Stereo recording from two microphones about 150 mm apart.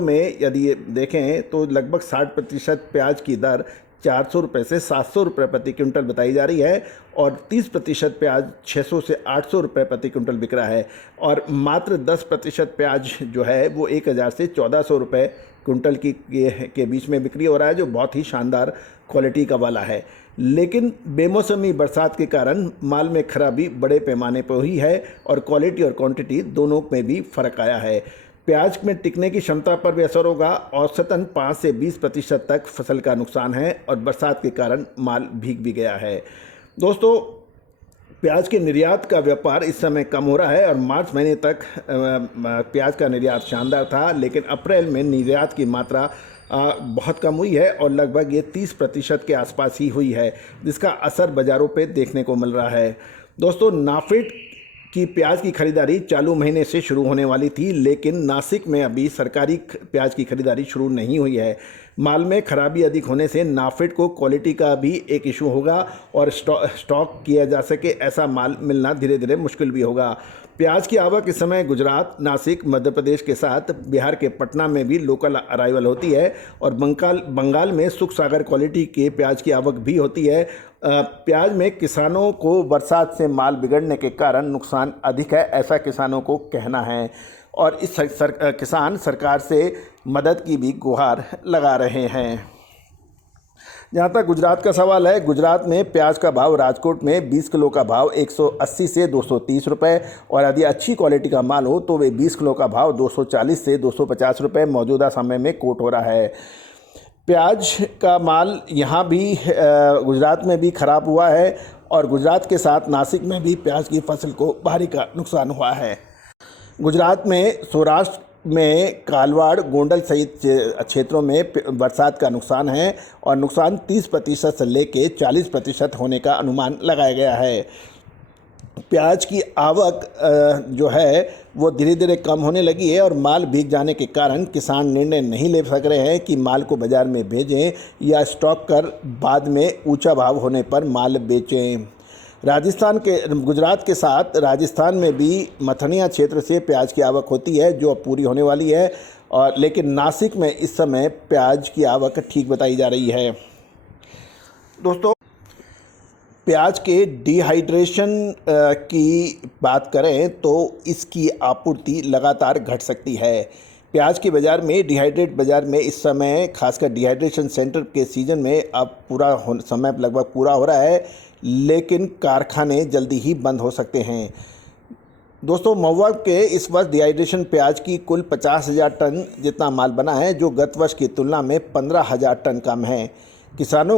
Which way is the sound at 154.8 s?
25° left (ahead or behind).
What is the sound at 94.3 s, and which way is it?
A man's voice, 25° left (ahead or behind).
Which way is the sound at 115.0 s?
30° left (ahead or behind).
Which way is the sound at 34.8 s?
40° left (ahead or behind).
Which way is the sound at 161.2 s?
30° left (ahead or behind).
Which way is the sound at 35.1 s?
50° left (ahead or behind).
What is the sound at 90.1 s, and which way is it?
Speech, 10° left (ahead or behind).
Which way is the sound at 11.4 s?
40° left (ahead or behind).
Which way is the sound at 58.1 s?
45° left (ahead or behind).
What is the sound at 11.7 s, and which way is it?
Speech, 55° left (ahead or behind).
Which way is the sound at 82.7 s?
15° left (ahead or behind).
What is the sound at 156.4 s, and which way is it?
Speech, 30° left (ahead or behind).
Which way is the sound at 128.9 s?
25° left (ahead or behind).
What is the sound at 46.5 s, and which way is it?
A man's voice, 60° left (ahead or behind).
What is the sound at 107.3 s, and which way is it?
A man's voice, 30° left (ahead or behind).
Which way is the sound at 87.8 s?
30° left (ahead or behind).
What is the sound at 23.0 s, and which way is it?
Speech, 50° left (ahead or behind).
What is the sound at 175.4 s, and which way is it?
Speech, 25° left (ahead or behind).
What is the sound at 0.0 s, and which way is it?
Speech, 50° left (ahead or behind).